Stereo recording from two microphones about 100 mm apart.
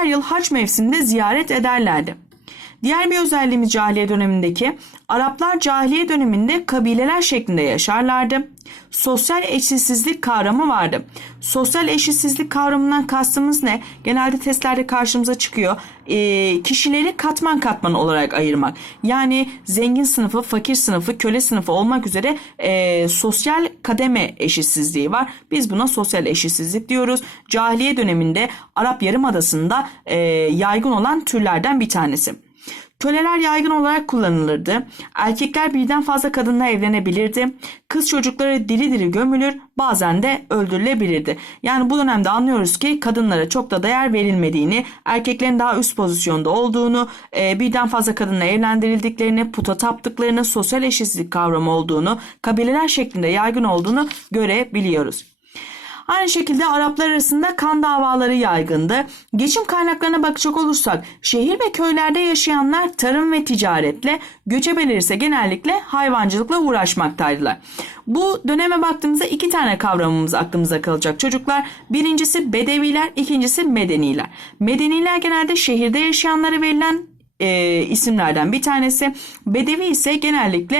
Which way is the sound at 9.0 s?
35° right (ahead or behind).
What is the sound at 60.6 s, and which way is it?
Speech, 35° right (ahead or behind).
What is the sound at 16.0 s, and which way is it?
Speech, 20° right (ahead or behind).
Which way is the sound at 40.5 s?
25° right (ahead or behind).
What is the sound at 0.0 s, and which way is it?
Speech, 30° right (ahead or behind).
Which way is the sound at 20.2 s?
25° right (ahead or behind).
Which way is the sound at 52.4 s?
10° right (ahead or behind).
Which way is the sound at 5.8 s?
20° right (ahead or behind).